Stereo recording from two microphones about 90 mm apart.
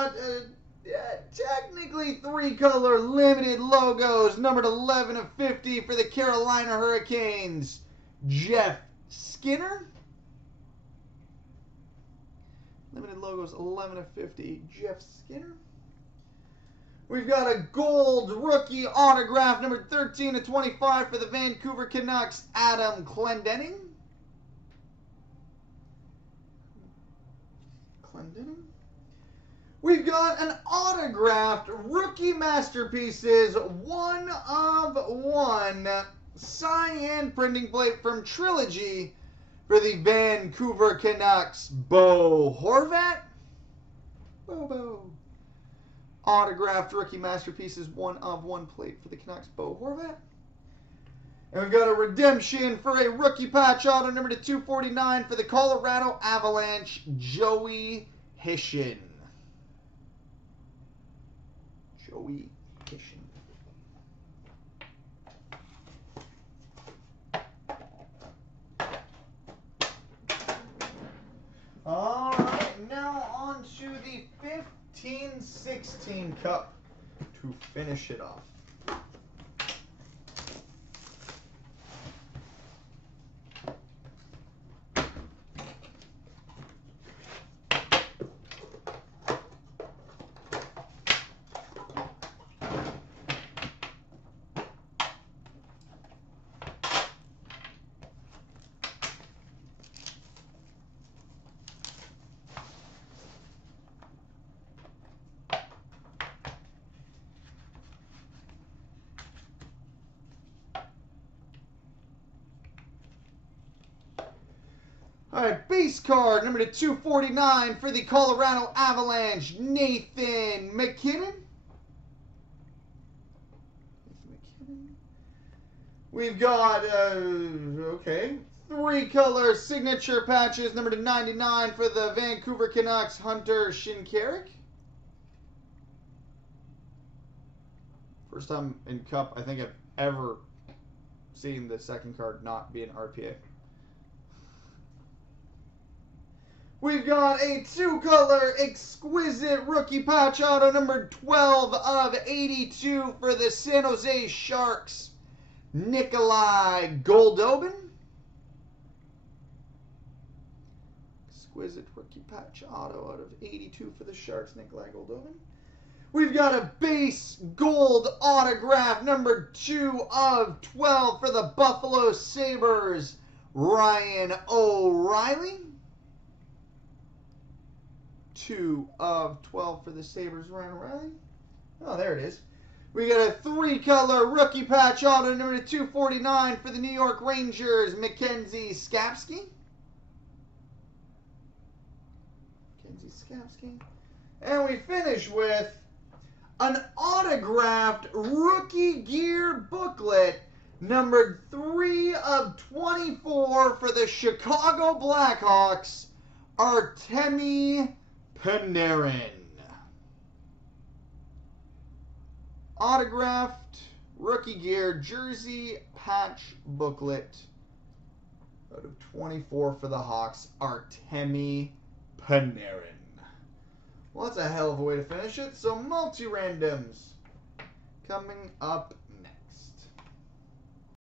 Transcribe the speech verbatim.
Uh, uh, technically three-color limited logos, numbered eleven of fifty for the Carolina Hurricanes, Jeff Skinner. Limited logos, eleven of fifty, Jeff Skinner. We've got a gold rookie autograph, number thirteen of twenty-five for the Vancouver Canucks, Adam Clendening. Clendening. We've got an autographed rookie masterpieces, one of one, cyan printing plate from Trilogy for the Vancouver Canucks, Bo Horvat. Bobo. Autographed rookie masterpieces, one of one plate for the Canucks, Bo Horvat. And we've got a redemption for a rookie patch auto, number to two forty-nine for the Colorado Avalanche, Joey Hishin. Joey Hishin. All right, now on to the fifteen sixteen Cup to finish it off. All right, base card, number to two forty-nine for the Colorado Avalanche, Nathan MacKinnon. We've got, uh, okay, three-color signature patches, number to ninety-nine for the Vancouver Canucks, Hunter Shinkaruk. First time in Cup I think I've ever seen the second card not be an R P A. We've got a two-color exquisite rookie patch auto, number twelve of eighty-two for the San Jose Sharks, Nikolai Goldobin. Exquisite rookie patch auto out of eighty-two for the Sharks, Nikolai Goldobin. We've got a base gold autograph, number two of twelve for the Buffalo Sabres, Ryan O'Reilly. two of twelve for the Sabres, Ryan O'Reilly. Oh, there it is. We got a three-color rookie patch auto, number two forty-nine for the New York Rangers, Mackenzie Skapsky. Mackenzie Skapsky. And we finish with an autographed rookie gear booklet, numbered three of twenty-four for the Chicago Blackhawks, Artemi Panarin. Autographed rookie gear jersey patch booklet out of twenty-four for the Hawks, Artemi Panarin. Well, that's a hell of a way to finish it. So multi-randoms coming up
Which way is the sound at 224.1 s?
45° right (ahead or behind).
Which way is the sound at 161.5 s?
45° right (ahead or behind).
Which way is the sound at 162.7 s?
45° right (ahead or behind).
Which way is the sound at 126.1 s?
35° right (ahead or behind).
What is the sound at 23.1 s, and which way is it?
A woman's voice, 50° right (ahead or behind).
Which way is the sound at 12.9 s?
45° right (ahead or behind).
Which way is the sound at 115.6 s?
50° right (ahead or behind).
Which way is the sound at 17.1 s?
35° right (ahead or behind).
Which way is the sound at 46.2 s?
45° right (ahead or behind).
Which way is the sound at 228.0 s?
40° right (ahead or behind).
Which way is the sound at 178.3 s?
50° right (ahead or behind).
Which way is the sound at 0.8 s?
35° right (ahead or behind).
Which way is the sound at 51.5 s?
25° right (ahead or behind).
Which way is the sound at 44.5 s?
40° right (ahead or behind).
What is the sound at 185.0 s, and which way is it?
Speech, 50° right (ahead or behind).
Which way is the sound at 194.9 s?
35° right (ahead or behind).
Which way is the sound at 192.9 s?
40° right (ahead or behind).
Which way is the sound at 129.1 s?
45° right (ahead or behind).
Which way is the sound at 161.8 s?
45° right (ahead or behind).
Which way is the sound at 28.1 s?
40° right (ahead or behind).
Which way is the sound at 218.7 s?
40° right (ahead or behind).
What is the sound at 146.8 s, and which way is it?
A woman's voice, 30° right (ahead or behind).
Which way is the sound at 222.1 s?
45° right (ahead or behind).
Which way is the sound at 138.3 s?
50° right (ahead or behind).